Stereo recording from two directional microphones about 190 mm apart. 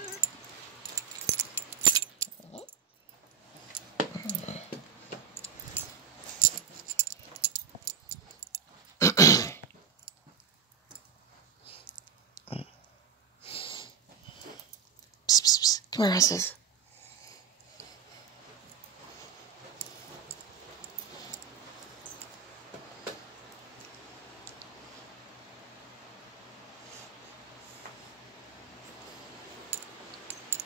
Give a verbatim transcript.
Come here, Husses.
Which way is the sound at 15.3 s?
20° left (ahead or behind).